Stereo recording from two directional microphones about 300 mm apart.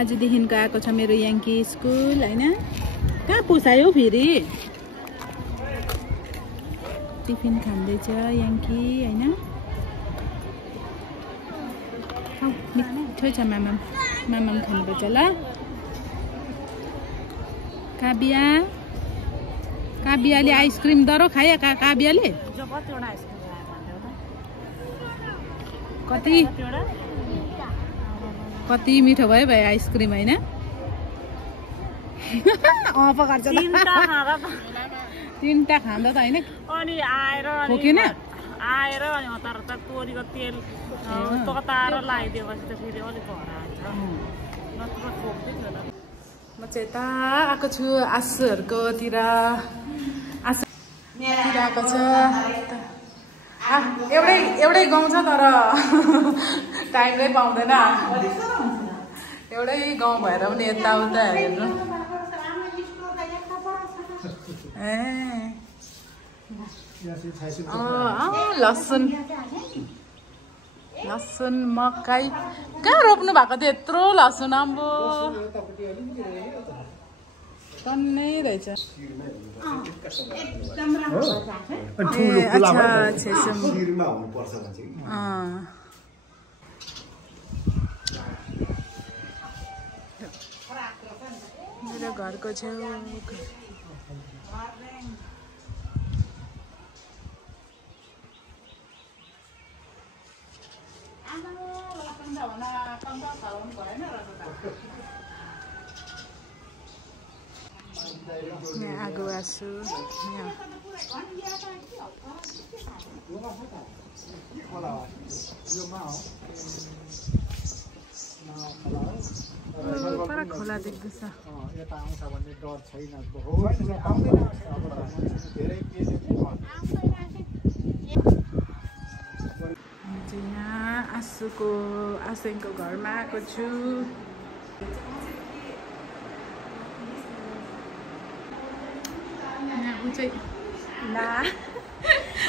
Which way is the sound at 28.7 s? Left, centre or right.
Left.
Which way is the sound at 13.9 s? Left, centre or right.
Right.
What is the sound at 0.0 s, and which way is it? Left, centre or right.
Speech, left.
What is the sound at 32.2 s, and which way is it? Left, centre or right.
Speech, left.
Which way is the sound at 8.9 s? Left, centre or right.
Left.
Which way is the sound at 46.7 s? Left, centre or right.
Centre.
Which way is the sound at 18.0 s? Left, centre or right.
Left.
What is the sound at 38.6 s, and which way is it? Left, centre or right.
Speech, centre.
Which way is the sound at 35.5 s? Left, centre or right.
Left.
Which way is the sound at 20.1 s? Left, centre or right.
Left.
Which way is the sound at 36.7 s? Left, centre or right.
Centre.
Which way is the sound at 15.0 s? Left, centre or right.
Left.